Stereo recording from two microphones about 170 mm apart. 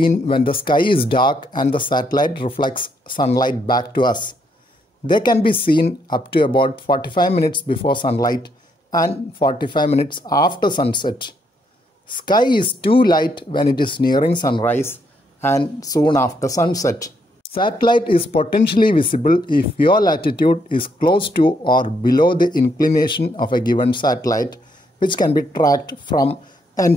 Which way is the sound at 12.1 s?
25° left (ahead or behind).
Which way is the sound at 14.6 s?
10° left (ahead or behind).